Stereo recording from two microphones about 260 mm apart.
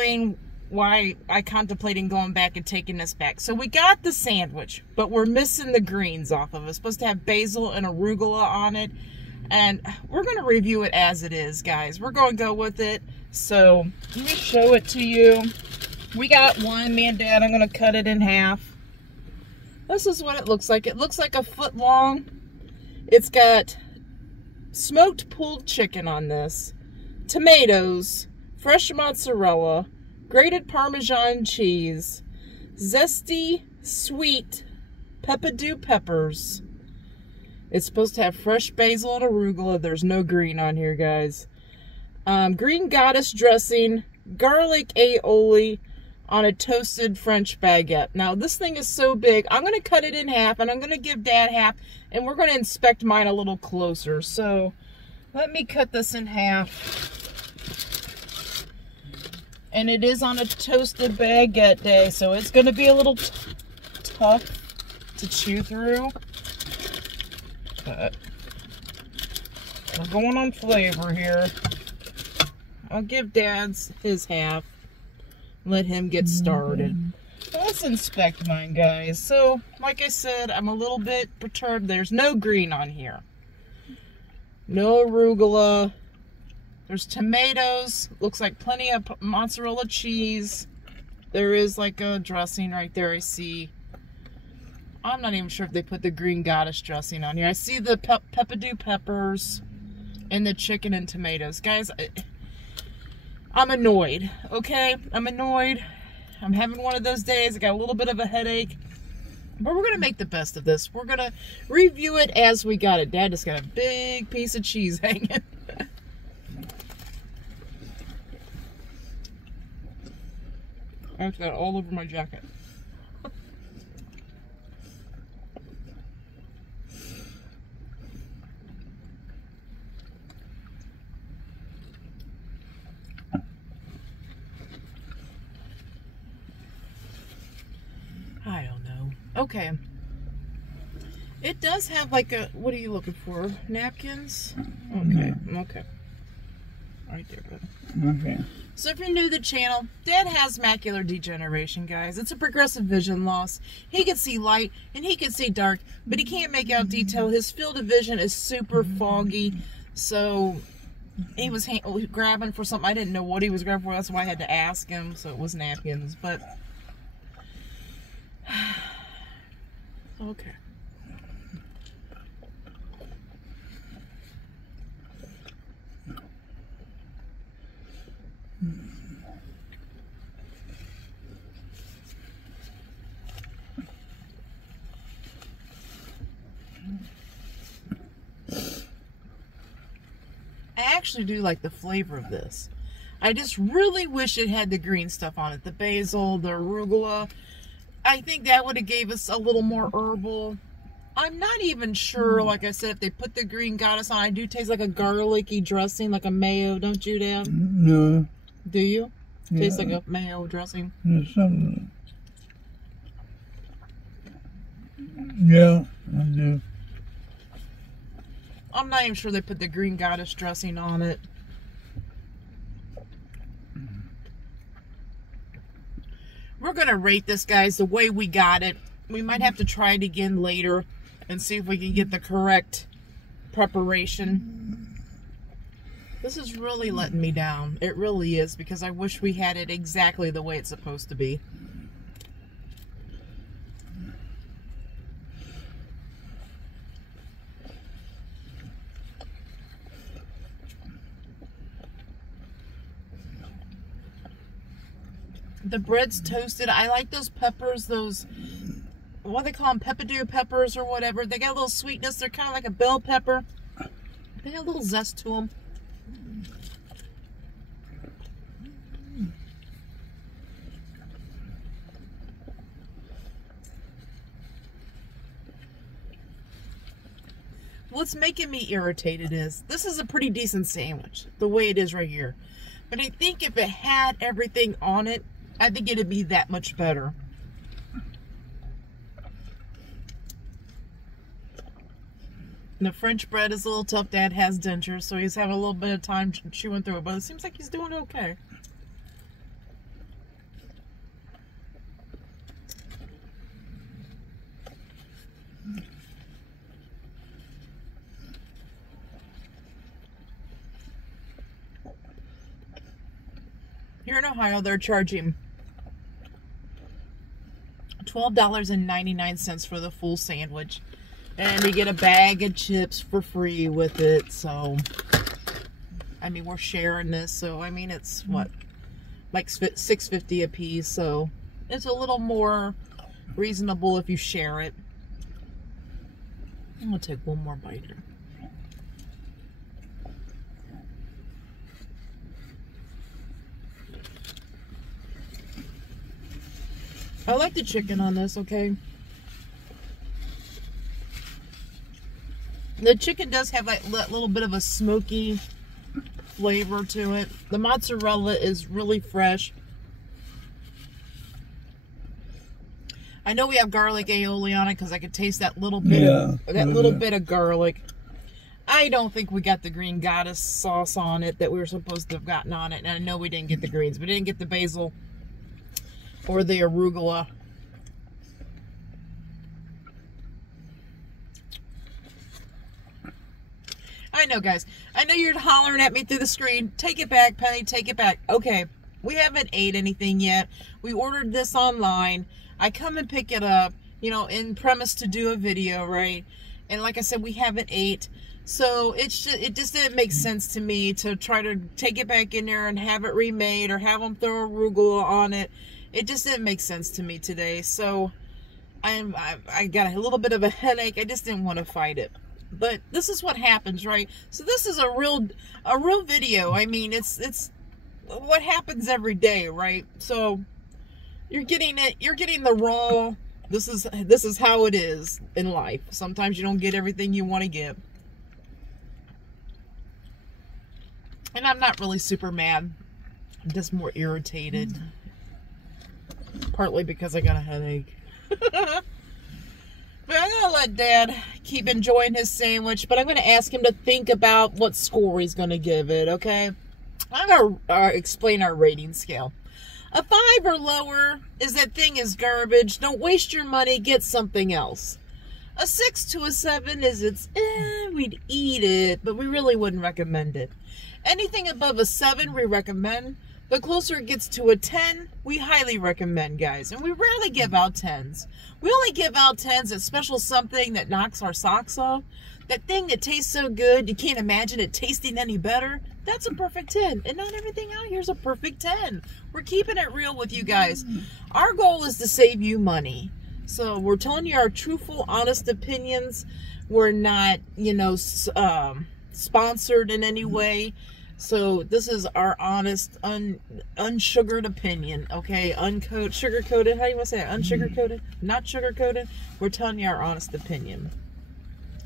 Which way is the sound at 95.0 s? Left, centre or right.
Left.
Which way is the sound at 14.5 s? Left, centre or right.
Left.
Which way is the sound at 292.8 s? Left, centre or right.
Left.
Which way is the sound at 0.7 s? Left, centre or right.
Left.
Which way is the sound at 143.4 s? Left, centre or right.
Left.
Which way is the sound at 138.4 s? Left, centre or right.
Left.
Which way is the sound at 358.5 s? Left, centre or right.
Left.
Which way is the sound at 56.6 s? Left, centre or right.
Left.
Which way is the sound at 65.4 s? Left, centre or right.
Left.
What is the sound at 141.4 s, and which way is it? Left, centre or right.
Speech, left.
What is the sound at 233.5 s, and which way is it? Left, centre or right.
A man's voice, left.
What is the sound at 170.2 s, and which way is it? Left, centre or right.
Speech, left.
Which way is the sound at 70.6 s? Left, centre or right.
Left.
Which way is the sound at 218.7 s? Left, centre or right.
Left.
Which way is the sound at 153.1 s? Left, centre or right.
Left.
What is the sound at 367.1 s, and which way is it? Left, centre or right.
Speech, left.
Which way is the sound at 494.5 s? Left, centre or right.
Left.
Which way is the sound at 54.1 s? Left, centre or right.
Left.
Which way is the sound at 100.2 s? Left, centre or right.
Left.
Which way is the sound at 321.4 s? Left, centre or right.
Left.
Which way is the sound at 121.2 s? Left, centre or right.
Left.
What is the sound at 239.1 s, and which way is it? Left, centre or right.
Speech, left.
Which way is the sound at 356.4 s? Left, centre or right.
Left.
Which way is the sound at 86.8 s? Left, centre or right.
Left.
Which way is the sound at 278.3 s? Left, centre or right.
Left.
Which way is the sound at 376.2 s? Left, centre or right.
Left.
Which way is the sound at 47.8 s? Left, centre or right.
Left.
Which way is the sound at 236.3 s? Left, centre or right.
Left.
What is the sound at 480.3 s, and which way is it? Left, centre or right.
Speech, left.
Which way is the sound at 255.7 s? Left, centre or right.
Left.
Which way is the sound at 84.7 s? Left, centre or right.
Left.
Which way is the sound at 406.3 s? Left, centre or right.
Left.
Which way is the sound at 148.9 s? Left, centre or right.
Left.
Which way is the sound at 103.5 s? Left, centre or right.
Left.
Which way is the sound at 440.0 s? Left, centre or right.
Left.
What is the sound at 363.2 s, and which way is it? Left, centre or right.
Speech, left.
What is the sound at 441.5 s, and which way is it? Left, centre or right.
A woman's voice, left.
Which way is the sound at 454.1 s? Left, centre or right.
Left.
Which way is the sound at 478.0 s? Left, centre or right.
Left.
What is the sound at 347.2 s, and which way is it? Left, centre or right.
Speech, left.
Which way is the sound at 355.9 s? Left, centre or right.
Centre.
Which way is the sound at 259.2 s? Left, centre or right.
Left.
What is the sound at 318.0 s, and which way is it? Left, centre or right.
A woman's voice, left.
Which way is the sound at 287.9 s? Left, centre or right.
Centre.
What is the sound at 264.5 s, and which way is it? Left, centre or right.
Speech, left.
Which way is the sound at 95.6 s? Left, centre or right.
Left.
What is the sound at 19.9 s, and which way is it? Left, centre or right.
Speech, left.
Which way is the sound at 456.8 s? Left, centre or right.
Left.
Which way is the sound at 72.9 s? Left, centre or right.
Left.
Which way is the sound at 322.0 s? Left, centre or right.
Left.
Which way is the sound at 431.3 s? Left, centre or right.
Left.